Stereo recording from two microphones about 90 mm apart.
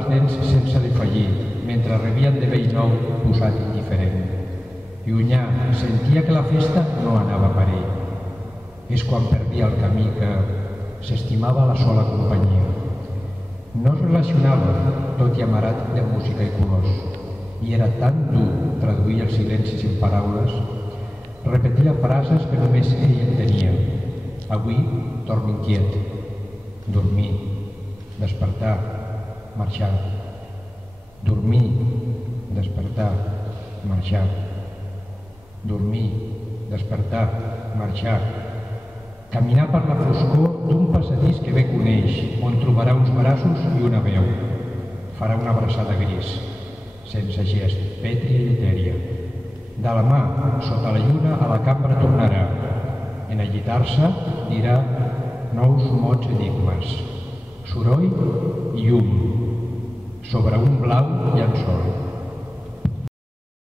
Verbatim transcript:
Els nens sense defallir, mentre rebien de vell nou posat indiferent. Llunyà, sentia que la festa no anava per ell. És quan perdia el camí que s'estimava la sola companyia. No es relacionava, tot i amarat de música i colors, i era tan dur traduir els silencis en paraules. Repetia frases que només ell entenia. Avui dormo inquiet, dormir, despertar, marxar, dormir, despertar, marxar, dormir, despertar, marxar, caminar per la foscor d'un passadís que bé coneix, on trobarà uns braços i una veu. Farà una abraçada gris, sense gest, pètria i etèria. De la mà, sota la lluna, a la cambra tornarà. En allitar-se, dirà nous mots enigmes. Soroll i llum, sobre un blau llençol.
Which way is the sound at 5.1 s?
10° right (ahead or behind).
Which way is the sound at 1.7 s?
10° right (ahead or behind).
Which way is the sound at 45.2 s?
10° right (ahead or behind).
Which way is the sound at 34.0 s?
5° right (ahead or behind).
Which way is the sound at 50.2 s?
20° right (ahead or behind).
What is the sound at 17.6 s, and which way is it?
A man's voice, 5° right (ahead or behind).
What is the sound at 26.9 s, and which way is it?
Speech, 10° right (ahead or behind).